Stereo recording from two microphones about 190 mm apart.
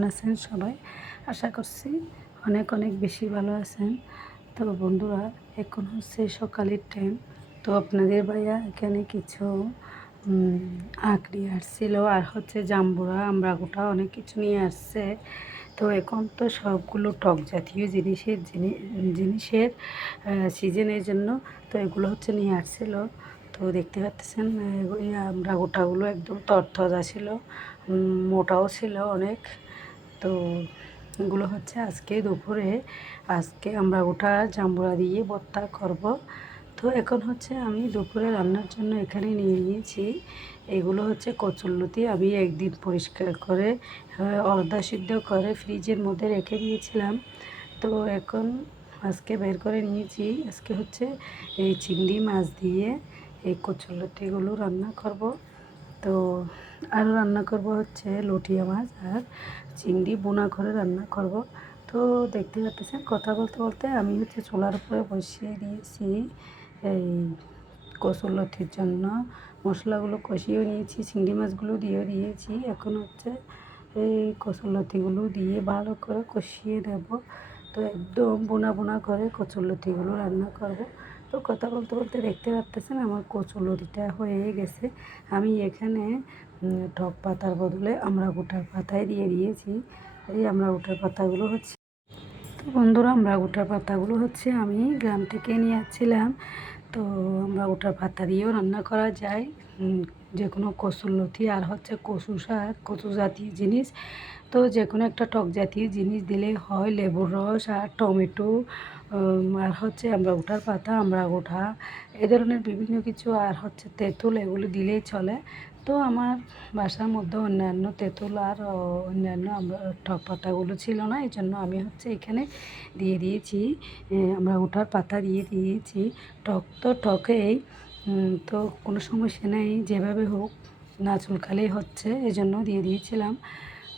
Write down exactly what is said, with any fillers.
আছেন সবাই, আশা করছি অনেক অনেক বেশি ভালো আছেন। তো বন্ধুরা, এখন হচ্ছে সকালের টাইম। তো আপনাদের ভাইয়া এখানে কিছু আঁকড়ি আসছিল আর হচ্ছে জাম্বুরা আমরা গোটা অনেক কিছু নিয়ে আসছে। তো এখন তো সবগুলো টক জাতীয় জিনিসের জিনিসের সিজনের জন্য তো এগুলো হচ্ছে নিয়ে আসছিল। তো দেখতে পাচ্ছেন আমরা গোটাগুলো একদম তরতাজা ছিল, মোটাও ছিল অনেক। তো এগুলো হচ্ছে আজকে দুপুরে আজকে আমরা গোটা জাম্বুরা দিয়ে ভর্তা করব। তো এখন হচ্ছে আমি দুপুরে রান্নার জন্য এখানে নিয়ে নিয়েছি এগুলো হচ্ছে কচুরলতি। আমি একদিন পরিষ্কার করে অর্ধা সিদ্ধ করে ফ্রিজের মধ্যে রেখে দিয়েছিলাম। তো এখন আজকে বের করে নিয়েছি। আজকে হচ্ছে এই চিংড়ি মাছ দিয়ে এই কচুরলতিগুলো রান্না করব। তো আরও রান্না করব হচ্ছে লটিয়া মাছ আর চিংড়ি বোনা করে রান্না করব। তো দেখতে পাচ্ছেন কথা বলতে বলতে আমি হচ্ছে চুলার উপরে বসিয়ে দিয়েছি এই কচুরলতির জন্য মশলাগুলো কষিয়েও নিয়েছি, চিংড়ি মাছগুলো দিয়েও দিয়েছি। এখন হচ্ছে এই কচুরলতিগুলো দিয়ে ভালো করে কষিয়ে দেব। তো একদম বোনা বোনা করে কচুরলতিগুলো রান্না করব। তো কথা বলতে বলতে দেখতে পাচ্ছেন আমার কচুরলতিটা হয়ে গেছে। আমি এখানে টক পাতার বদলে আমরা গোটার পাতায় দিয়ে দিয়েছি। এই আমরা গোটার পাতাগুলো হচ্ছে তো বন্ধুরা আমরা গোটার পাতাগুলো হচ্ছে আমি গ্রাম থেকে নিয়ে আসছিলাম। তো আমরা গোটার পাতা দিয়েও রান্না করা যায় যে কোনো কচুরলতি আর হচ্ছে কচু শাক, কচু জাতীয় জিনিস। তো যে কোনো একটা টক জাতীয় জিনিস দিলেই হয়, লেবুর রস আর টমেটো আর হচ্ছে আমরা গোটার পাতা, আমরা গোটা এই ধরনের বিভিন্ন কিছু আর হচ্ছে তেঁতুল এগুলো দিলেই চলে। তো আমার বাসার মধ্যে অন্যান্য তেঁতুল আর অন্যান্য আমরা টক পাতাগুলো ছিল না, এই জন্য আমি হচ্ছে এখানে দিয়ে দিয়েছি আমরা গোটার পাতা দিয়ে দিয়েছি। টক তো টকেই, তো কোনো সমস্যা নেই, যেভাবে হোক না চুলকালেই হচ্ছে, এই জন্য দিয়ে দিয়েছিলাম।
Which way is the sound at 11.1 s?
15° left (ahead or behind).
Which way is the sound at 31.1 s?
Centre (ahead or behind).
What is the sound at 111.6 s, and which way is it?
A woman's voice, centre (ahead or behind).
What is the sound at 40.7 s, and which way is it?
A woman's voice, centre (ahead or behind).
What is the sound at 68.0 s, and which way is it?
Speech, 5° right (ahead or behind).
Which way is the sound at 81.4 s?
10° right (ahead or behind).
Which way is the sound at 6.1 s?
5° left (ahead or behind).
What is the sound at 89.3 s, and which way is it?
Speech, 10° right (ahead or behind).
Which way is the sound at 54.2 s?
35° right (ahead or behind).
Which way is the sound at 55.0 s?
5° right (ahead or behind).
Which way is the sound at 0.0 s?
5° right (ahead or behind).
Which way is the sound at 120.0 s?
5° right (ahead or behind).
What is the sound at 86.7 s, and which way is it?
Speech, 15° right (ahead or behind).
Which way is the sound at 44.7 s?
Centre (ahead or behind).